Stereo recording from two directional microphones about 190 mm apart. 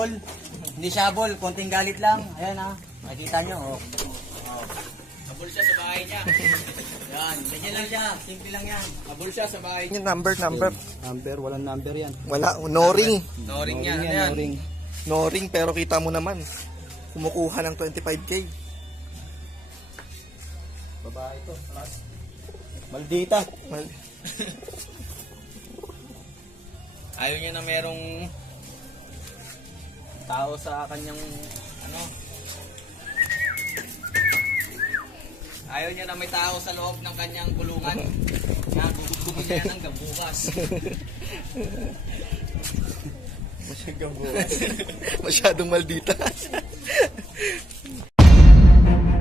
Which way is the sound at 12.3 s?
15° left (ahead or behind).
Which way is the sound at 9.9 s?
10° left (ahead or behind).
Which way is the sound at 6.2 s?
25° right (ahead or behind).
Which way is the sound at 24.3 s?
45° left (ahead or behind).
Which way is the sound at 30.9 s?
10° right (ahead or behind).